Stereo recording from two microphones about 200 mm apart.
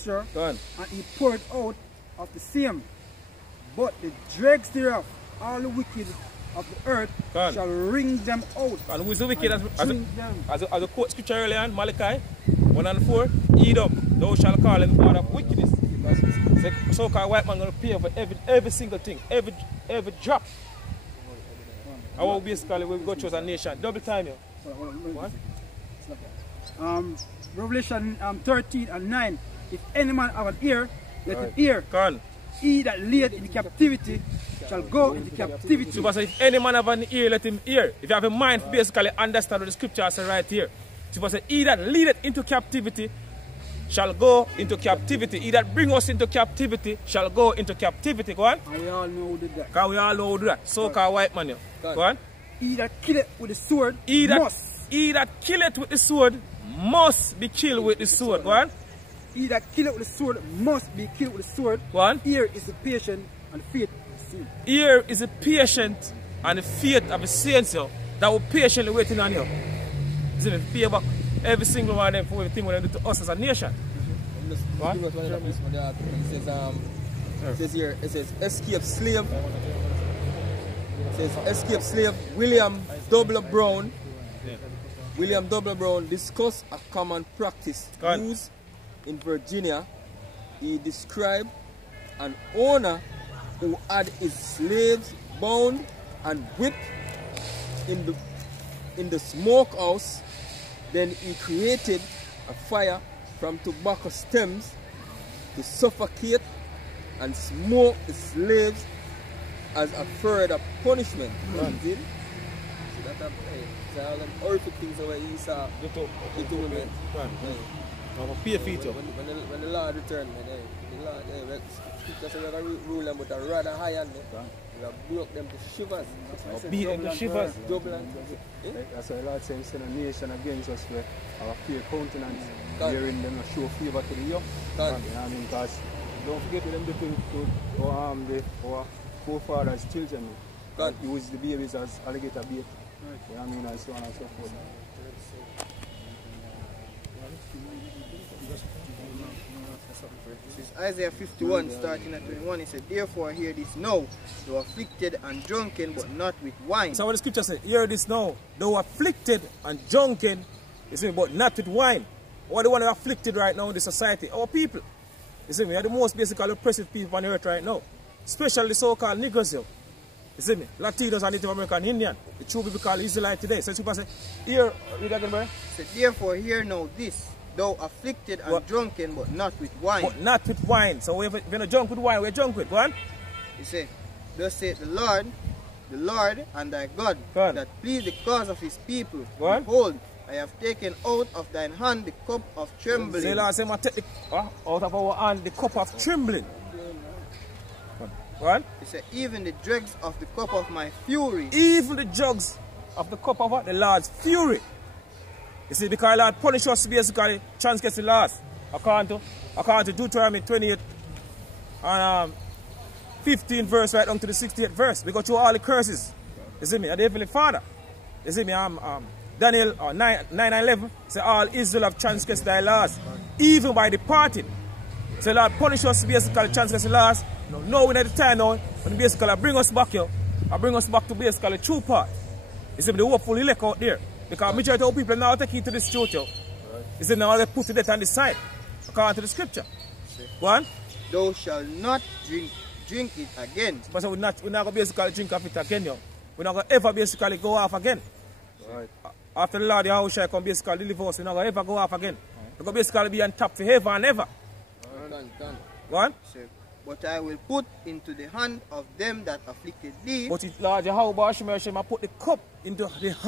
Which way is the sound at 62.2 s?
10° left (ahead or behind).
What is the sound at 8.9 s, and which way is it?
A man's voice, 10° right (ahead or behind).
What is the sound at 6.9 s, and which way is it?
Speech, 10° left (ahead or behind).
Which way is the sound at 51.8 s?
20° right (ahead or behind).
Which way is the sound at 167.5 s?
15° right (ahead or behind).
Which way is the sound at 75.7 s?
25° right (ahead or behind).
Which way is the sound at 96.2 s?
15° right (ahead or behind).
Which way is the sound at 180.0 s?
15° right (ahead or behind).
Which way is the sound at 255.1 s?
20° right (ahead or behind).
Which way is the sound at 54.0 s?
5° right (ahead or behind).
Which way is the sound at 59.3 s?
10° left (ahead or behind).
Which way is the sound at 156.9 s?
20° right (ahead or behind).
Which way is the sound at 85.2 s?
15° right (ahead or behind).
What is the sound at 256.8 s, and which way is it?
Speech, 5° right (ahead or behind).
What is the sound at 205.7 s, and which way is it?
Speech, 15° right (ahead or behind).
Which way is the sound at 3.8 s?
10° left (ahead or behind).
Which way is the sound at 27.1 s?
20° left (ahead or behind).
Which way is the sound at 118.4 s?
5° right (ahead or behind).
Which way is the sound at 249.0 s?
10° right (ahead or behind).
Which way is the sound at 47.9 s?
5° right (ahead or behind).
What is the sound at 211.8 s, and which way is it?
Speech, 15° right (ahead or behind).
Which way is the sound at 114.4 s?
20° right (ahead or behind).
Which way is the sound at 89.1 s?
15° right (ahead or behind).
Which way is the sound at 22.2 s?
5° right (ahead or behind).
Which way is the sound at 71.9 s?
5° right (ahead or behind).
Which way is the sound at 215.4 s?
15° right (ahead or behind).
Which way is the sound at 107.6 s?
20° right (ahead or behind).